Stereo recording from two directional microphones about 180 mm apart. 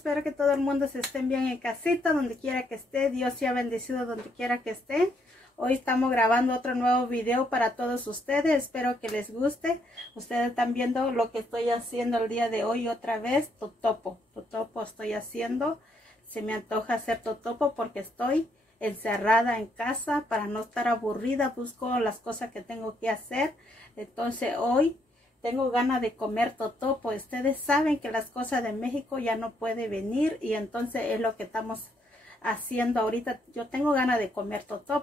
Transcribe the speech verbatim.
Espero que todo el mundo se estén bien en casita, donde quiera que esté. Dios sea bendecido donde quiera que estén. Hoy estamos grabando otro nuevo video para todos ustedes. Espero que les guste. Ustedes están viendo lo que estoy haciendo el día de hoy otra vez. Totopo. Totopo estoy haciendo. Se me antoja hacer totopo porque estoy encerrada en casa para no estar aburrida. Busco las cosas que tengo que hacer. Entonces hoy tengo ganas de comer totopo. Ustedes saben que las cosas de México ya no puede venir y entonces es lo que estamos haciendo ahorita. Yo tengo ganas de comer totopo.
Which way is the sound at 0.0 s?
Centre (ahead or behind).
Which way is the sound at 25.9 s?
5° left (ahead or behind).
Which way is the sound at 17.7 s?
5° left (ahead or behind).